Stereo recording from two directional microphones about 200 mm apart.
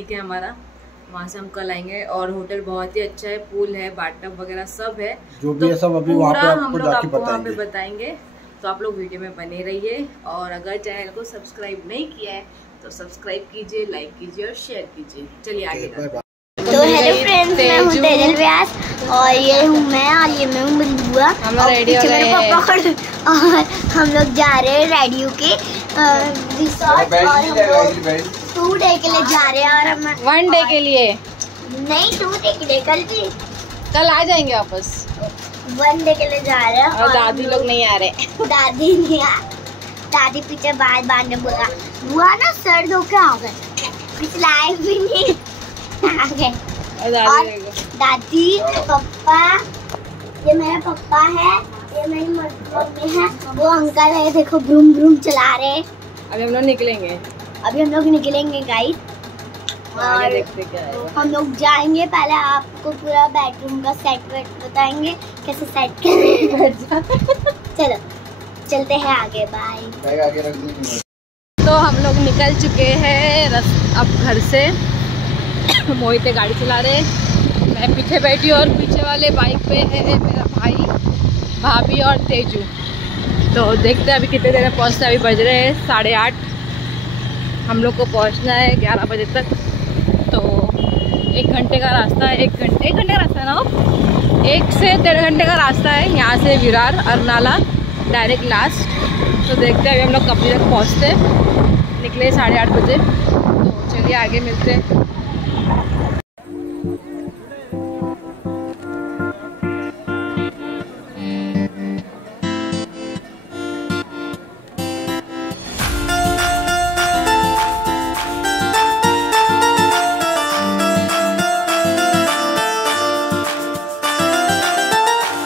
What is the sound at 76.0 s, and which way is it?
Speech, 10° left (ahead or behind).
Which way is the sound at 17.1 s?
Centre (ahead or behind).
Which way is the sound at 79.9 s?
10° right (ahead or behind).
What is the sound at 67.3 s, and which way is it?
Speech, 25° right (ahead or behind).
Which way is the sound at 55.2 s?
Centre (ahead or behind).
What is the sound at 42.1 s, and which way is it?
A child's voice, 10° left (ahead or behind).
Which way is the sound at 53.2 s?
20° right (ahead or behind).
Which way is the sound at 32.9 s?
15° left (ahead or behind).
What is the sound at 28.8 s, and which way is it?
A child's voice, 20° left (ahead or behind).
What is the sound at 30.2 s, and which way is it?
A woman's voice, 20° right (ahead or behind).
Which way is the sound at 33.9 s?
25° right (ahead or behind).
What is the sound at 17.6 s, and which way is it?
Speech, centre (ahead or behind).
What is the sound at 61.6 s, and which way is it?
A woman's voice, centre (ahead or behind).